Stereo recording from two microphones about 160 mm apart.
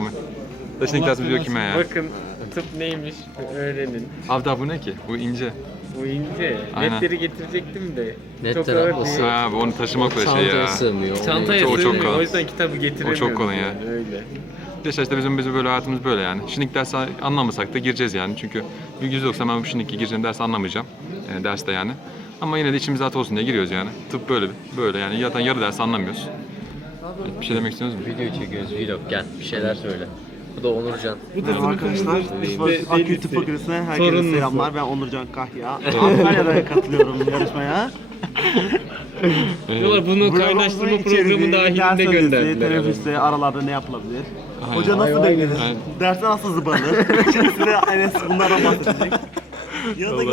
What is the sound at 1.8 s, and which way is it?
Speech, 20° right (ahead or behind).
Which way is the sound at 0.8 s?
Centre (ahead or behind).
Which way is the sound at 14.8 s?
Centre (ahead or behind).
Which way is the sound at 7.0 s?
20° right (ahead or behind).